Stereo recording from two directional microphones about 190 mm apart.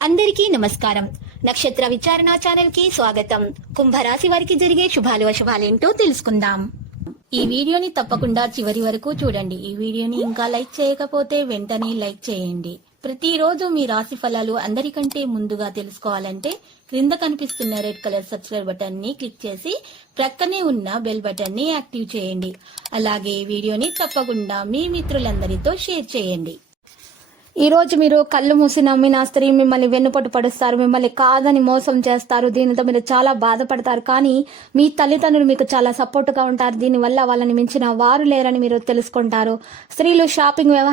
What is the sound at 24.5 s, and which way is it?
A woman's voice, 30° right (ahead or behind).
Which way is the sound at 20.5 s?
30° right (ahead or behind).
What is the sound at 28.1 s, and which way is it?
A woman's voice, 40° right (ahead or behind).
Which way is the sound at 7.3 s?
25° right (ahead or behind).